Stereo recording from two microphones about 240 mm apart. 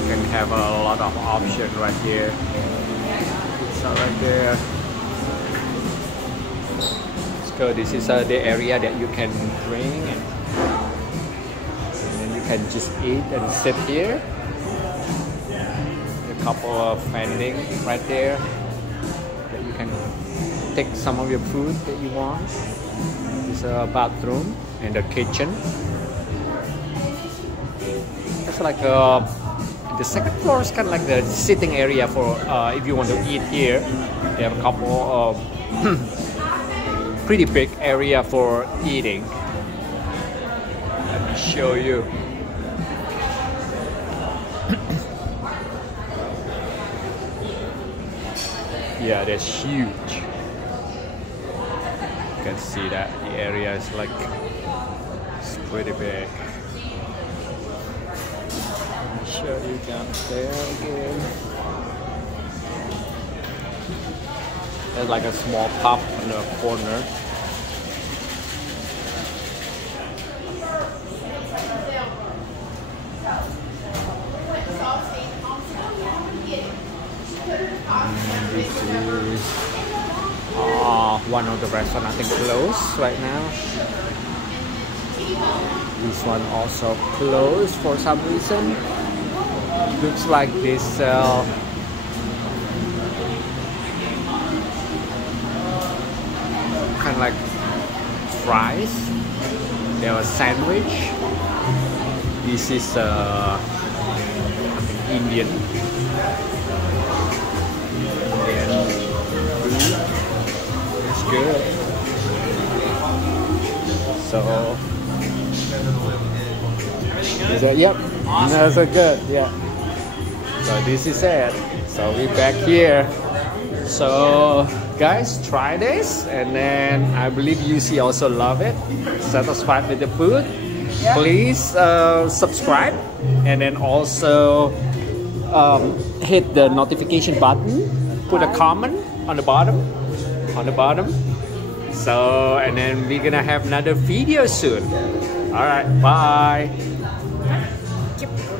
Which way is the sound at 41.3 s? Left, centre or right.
Centre.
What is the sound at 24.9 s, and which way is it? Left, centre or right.
Speech, centre.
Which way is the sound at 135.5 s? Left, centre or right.
Right.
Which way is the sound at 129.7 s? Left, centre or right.
Centre.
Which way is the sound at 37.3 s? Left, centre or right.
Centre.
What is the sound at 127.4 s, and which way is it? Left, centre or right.
Speech, centre.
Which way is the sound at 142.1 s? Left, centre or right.
Centre.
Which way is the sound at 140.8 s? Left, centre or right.
Centre.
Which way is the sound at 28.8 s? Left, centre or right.
Centre.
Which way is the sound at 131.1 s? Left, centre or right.
Centre.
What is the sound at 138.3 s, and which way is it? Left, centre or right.
Speech, centre.